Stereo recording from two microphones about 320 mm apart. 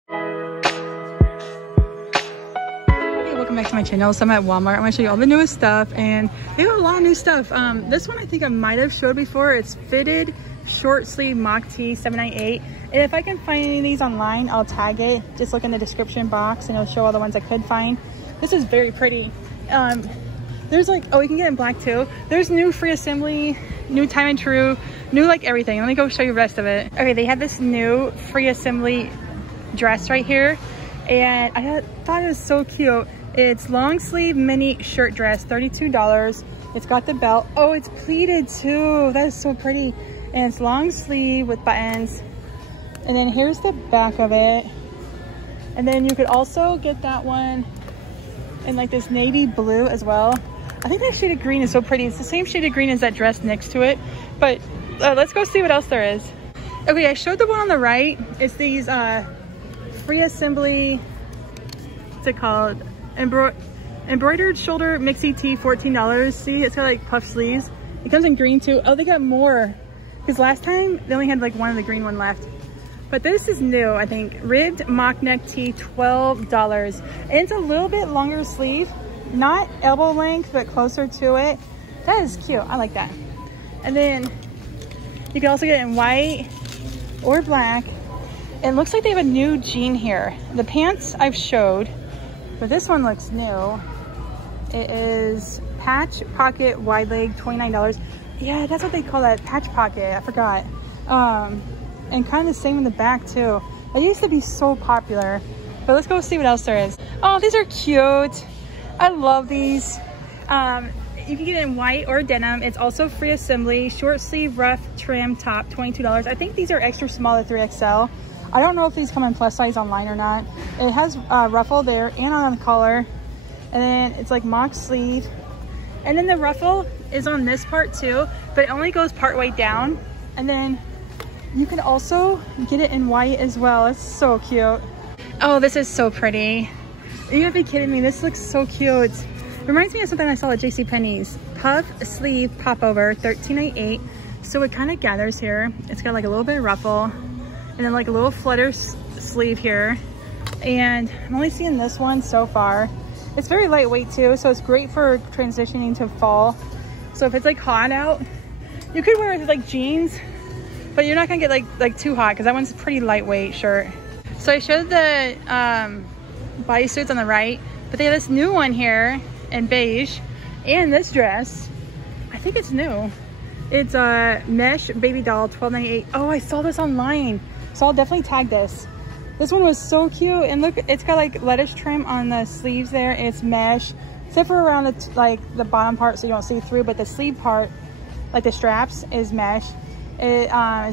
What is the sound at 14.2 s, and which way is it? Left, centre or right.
Speech, centre.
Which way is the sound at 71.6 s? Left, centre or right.
Centre.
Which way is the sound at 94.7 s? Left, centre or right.
Centre.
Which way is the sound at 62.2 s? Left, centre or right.
Centre.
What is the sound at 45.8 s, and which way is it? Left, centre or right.
Speech, right.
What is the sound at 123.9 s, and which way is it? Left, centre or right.
Speech, centre.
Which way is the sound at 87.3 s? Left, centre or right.
Centre.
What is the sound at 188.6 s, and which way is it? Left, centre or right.
A woman's voice, centre.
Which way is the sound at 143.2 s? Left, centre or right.
Centre.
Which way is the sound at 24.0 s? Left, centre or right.
Centre.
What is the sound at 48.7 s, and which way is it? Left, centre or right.
A woman's voice, centre.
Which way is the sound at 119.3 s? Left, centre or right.
Centre.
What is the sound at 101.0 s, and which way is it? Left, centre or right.
Speech, centre.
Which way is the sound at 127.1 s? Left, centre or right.
Centre.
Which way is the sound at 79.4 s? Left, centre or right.
Centre.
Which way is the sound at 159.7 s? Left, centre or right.
Centre.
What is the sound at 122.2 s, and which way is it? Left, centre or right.
Speech, centre.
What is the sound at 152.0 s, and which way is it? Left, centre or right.
Speech, centre.